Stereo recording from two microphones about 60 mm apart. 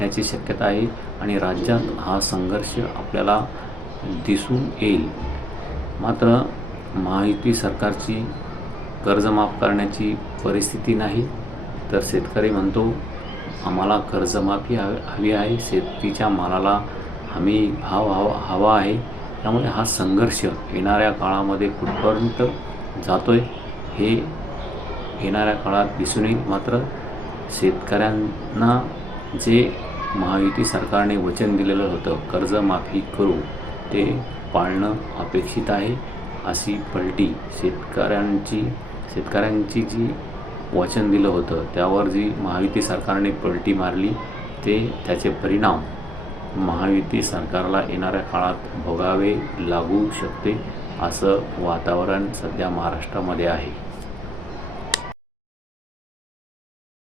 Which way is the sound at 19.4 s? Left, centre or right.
Right.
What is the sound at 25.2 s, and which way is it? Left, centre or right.
Speech, right.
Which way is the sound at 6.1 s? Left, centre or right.
Right.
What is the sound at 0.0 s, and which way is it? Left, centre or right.
Speech, right.